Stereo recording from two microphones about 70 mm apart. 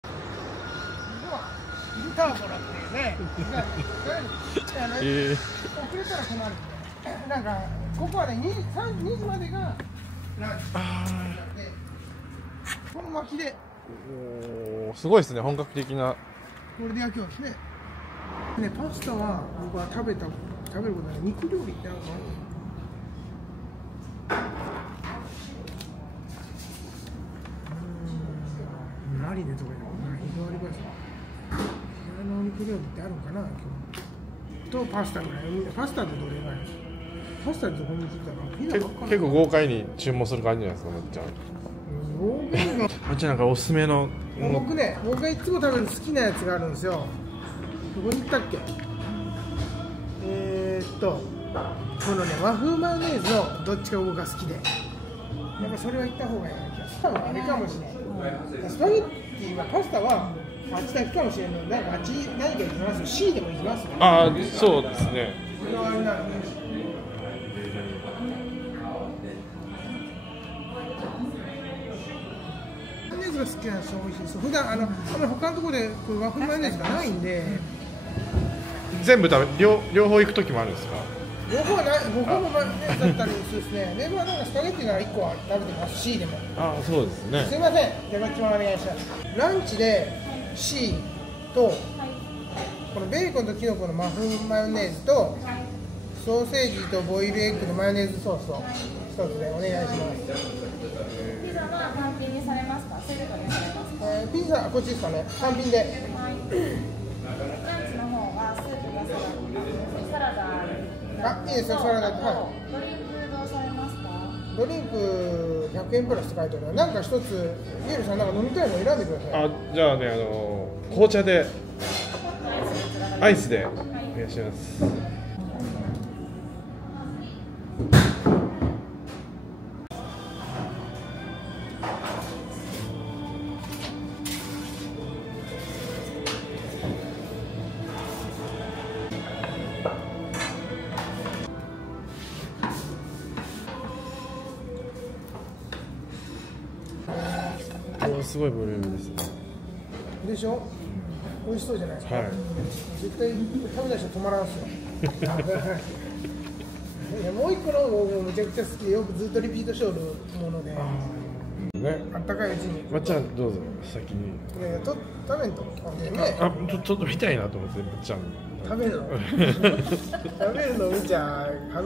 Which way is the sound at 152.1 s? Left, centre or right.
Centre.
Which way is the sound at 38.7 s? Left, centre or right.
Centre.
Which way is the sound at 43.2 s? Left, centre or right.
Centre.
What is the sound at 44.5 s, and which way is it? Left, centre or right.
Speech, left.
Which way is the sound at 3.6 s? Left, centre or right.
Left.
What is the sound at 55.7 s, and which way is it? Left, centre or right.
Speech, left.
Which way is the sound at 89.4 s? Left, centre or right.
Centre.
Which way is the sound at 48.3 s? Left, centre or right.
Left.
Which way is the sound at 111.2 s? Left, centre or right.
Centre.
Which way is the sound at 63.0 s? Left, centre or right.
Centre.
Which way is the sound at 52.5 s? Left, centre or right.
Centre.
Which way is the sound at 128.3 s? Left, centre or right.
Left.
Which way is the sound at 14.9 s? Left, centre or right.
Centre.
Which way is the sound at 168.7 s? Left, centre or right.
Centre.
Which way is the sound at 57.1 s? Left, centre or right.
Centre.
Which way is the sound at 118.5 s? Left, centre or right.
Centre.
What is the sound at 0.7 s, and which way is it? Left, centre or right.
Train, left.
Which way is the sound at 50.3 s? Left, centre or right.
Centre.